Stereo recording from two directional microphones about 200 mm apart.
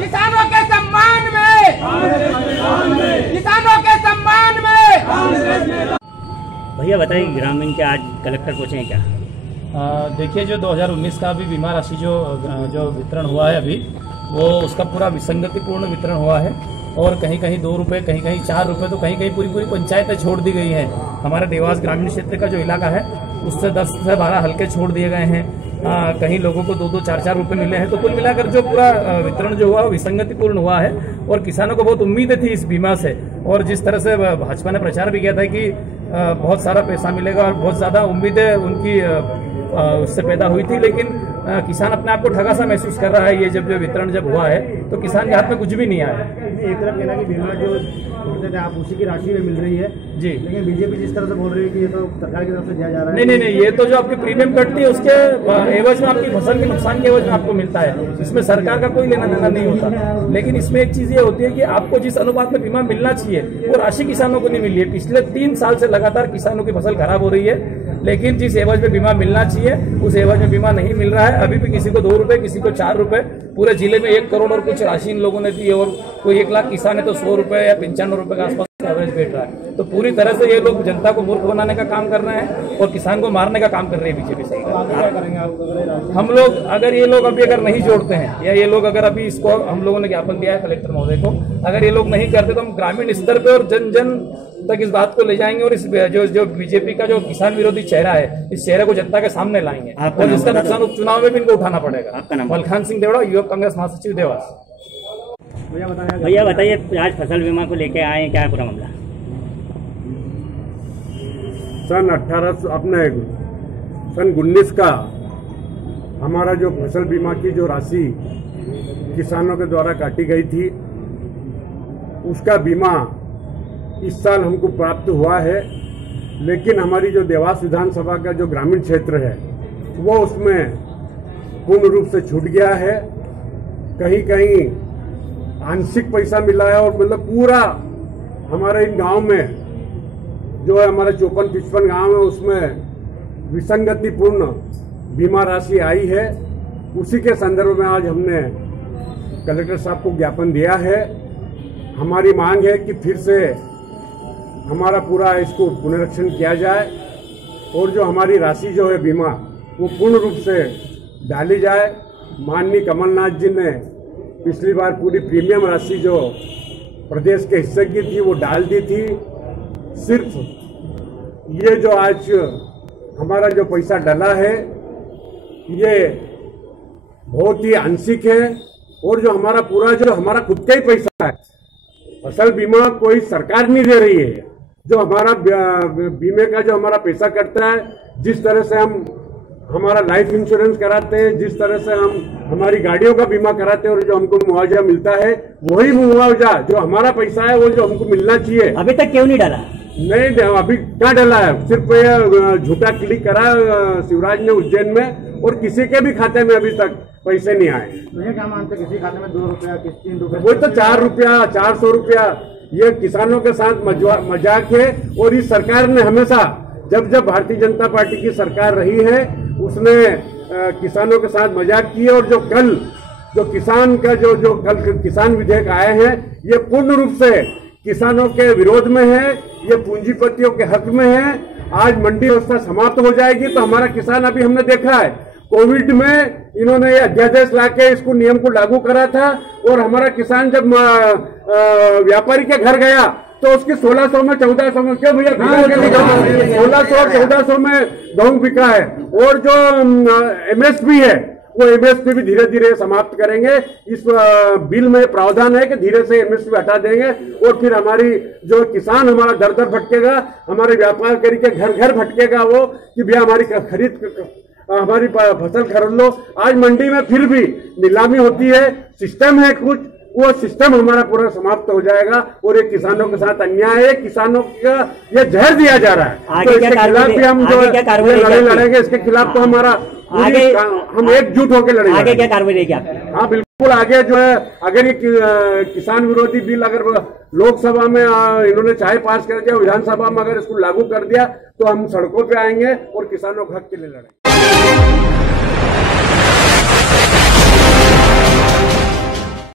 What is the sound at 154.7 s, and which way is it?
A man's voice, 20° left (ahead or behind).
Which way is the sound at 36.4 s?
20° left (ahead or behind).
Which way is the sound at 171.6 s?
25° left (ahead or behind).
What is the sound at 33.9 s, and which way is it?
A man's voice, 10° left (ahead or behind).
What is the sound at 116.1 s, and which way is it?
A man's voice, 20° left (ahead or behind).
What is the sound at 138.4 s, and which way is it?
A man's voice, 20° left (ahead or behind).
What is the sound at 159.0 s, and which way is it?
A man's voice, 10° left (ahead or behind).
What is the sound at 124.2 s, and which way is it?
A man's voice, 20° left (ahead or behind).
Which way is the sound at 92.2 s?
10° left (ahead or behind).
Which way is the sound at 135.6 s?
10° left (ahead or behind).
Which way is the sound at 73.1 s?
5° left (ahead or behind).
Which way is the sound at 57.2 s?
20° left (ahead or behind).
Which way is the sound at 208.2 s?
60° left (ahead or behind).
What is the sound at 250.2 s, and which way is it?
A man's voice, 5° left (ahead or behind).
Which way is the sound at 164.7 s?
15° left (ahead or behind).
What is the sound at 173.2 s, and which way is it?
A man's voice, 15° left (ahead or behind).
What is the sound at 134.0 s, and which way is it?
A man's voice, 15° left (ahead or behind).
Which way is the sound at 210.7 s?
20° left (ahead or behind).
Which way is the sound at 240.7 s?
20° left (ahead or behind).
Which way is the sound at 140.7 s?
20° left (ahead or behind).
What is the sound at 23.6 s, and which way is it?
A man's voice, 20° left (ahead or behind).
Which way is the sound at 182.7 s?
20° left (ahead or behind).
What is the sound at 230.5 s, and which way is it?
A man's voice, 15° left (ahead or behind).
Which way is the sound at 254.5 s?
10° left (ahead or behind).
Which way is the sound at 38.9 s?
15° left (ahead or behind).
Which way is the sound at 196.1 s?
25° left (ahead or behind).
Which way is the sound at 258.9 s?
15° left (ahead or behind).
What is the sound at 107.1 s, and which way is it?
A man's voice, 35° left (ahead or behind).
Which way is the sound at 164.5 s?
5° left (ahead or behind).